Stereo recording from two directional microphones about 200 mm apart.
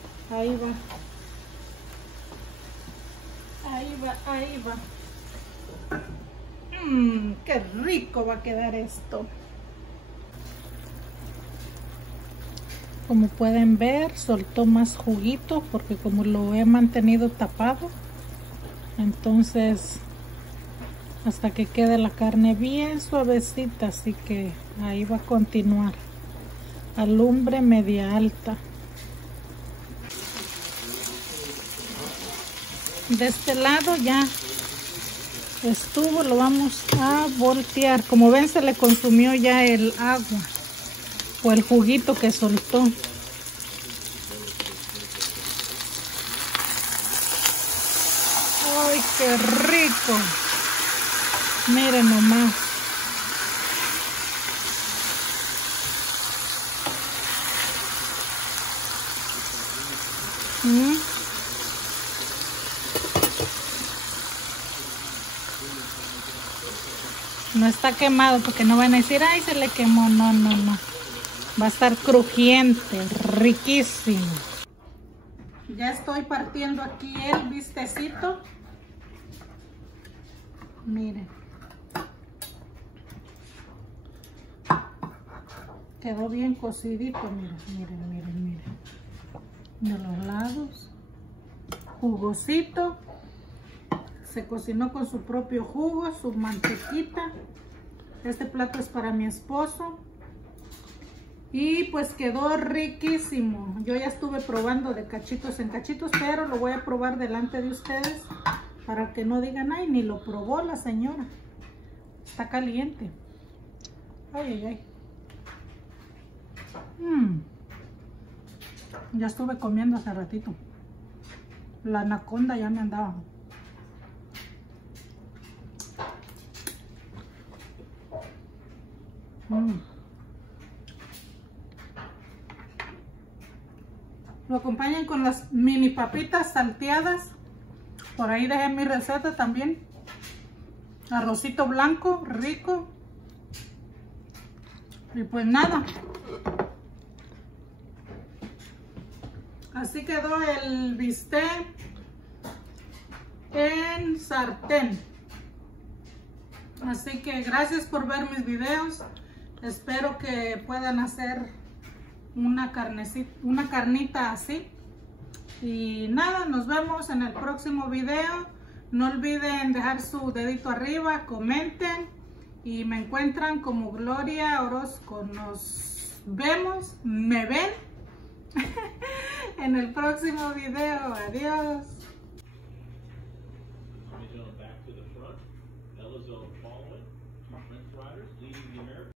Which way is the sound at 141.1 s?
5° right (ahead or behind).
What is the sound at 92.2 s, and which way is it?
Speech, 10° right (ahead or behind).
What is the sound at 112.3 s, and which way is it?
A woman's voice, 5° right (ahead or behind).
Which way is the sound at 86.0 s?
15° right (ahead or behind).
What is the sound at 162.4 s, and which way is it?
Speech, centre (ahead or behind).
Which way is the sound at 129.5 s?
40° left (ahead or behind).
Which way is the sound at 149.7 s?
10° right (ahead or behind).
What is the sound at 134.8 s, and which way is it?
A woman's voice, 10° right (ahead or behind).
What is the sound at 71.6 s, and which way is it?
Speech, centre (ahead or behind).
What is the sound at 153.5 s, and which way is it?
Speech, centre (ahead or behind).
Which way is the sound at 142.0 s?
5° right (ahead or behind).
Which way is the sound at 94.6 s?
Centre (ahead or behind).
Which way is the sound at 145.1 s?
Centre (ahead or behind).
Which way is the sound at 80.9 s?
Centre (ahead or behind).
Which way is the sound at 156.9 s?
Centre (ahead or behind).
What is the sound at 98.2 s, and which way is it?
A woman's voice, 10° right (ahead or behind).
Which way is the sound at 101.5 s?
10° right (ahead or behind).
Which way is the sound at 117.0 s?
Centre (ahead or behind).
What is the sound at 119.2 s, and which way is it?
Speech, centre (ahead or behind).